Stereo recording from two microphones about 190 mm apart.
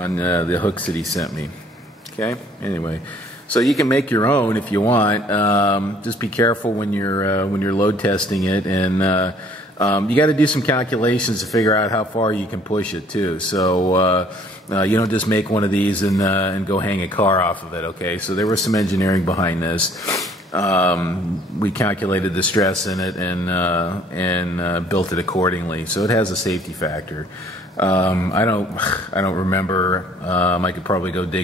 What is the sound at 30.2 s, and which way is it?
Speech, 10° left (ahead or behind).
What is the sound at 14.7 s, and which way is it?
Speech, 10° left (ahead or behind).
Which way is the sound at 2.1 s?
10° left (ahead or behind).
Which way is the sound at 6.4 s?
20° left (ahead or behind).